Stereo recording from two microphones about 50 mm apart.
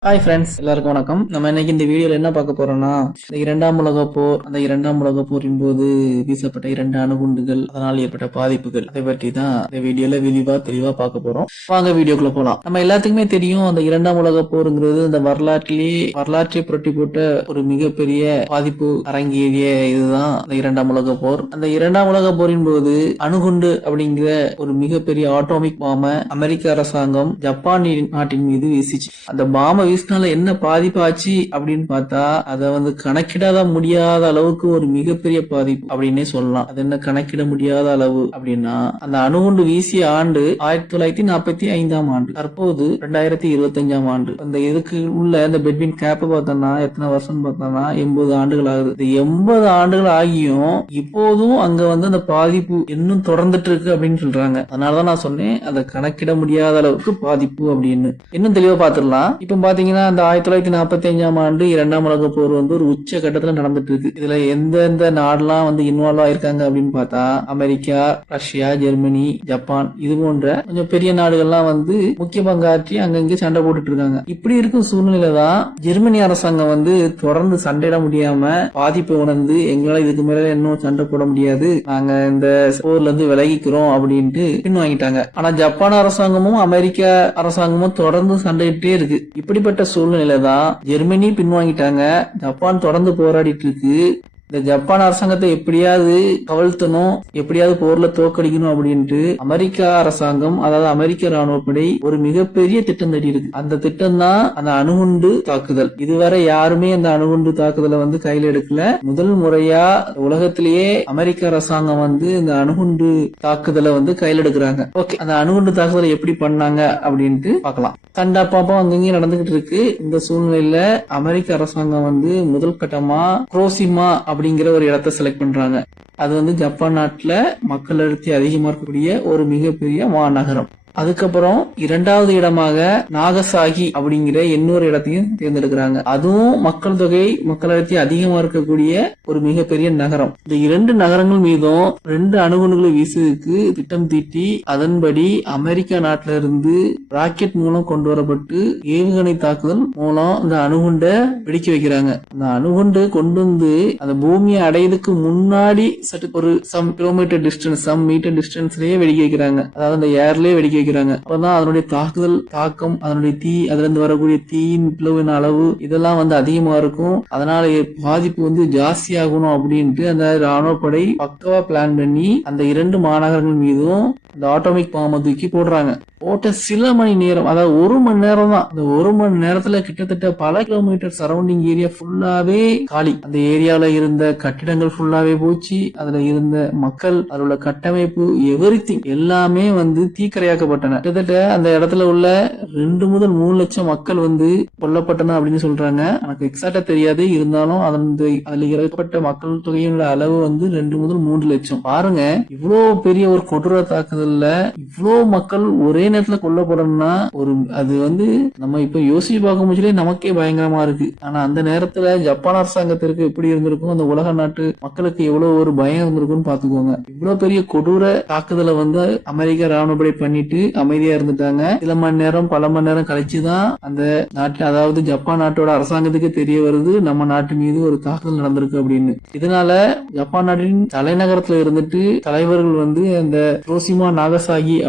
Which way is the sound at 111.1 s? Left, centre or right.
Left.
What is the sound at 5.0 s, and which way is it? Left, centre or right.
Speech, left.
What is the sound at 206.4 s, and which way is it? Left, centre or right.
A man's voice, centre.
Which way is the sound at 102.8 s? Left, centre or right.
Centre.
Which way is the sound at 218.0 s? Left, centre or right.
Centre.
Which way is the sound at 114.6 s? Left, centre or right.
Left.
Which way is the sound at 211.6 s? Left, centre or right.
Centre.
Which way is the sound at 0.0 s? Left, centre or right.
Centre.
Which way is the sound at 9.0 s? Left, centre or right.
Left.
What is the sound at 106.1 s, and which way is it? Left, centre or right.
Speech, left.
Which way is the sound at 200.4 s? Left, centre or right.
Centre.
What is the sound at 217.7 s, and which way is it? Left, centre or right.
Speech, left.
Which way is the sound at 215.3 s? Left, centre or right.
Left.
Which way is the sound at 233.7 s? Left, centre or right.
Left.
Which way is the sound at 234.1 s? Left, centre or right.
Centre.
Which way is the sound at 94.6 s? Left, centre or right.
Left.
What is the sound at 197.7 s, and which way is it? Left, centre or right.
Speech, centre.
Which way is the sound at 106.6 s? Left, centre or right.
Left.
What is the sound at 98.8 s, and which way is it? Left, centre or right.
Speech, left.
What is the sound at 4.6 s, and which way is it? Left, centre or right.
Speech, centre.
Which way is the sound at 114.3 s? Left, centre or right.
Centre.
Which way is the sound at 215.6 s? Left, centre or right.
Centre.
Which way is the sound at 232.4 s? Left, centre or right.
Centre.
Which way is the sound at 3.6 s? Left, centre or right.
Left.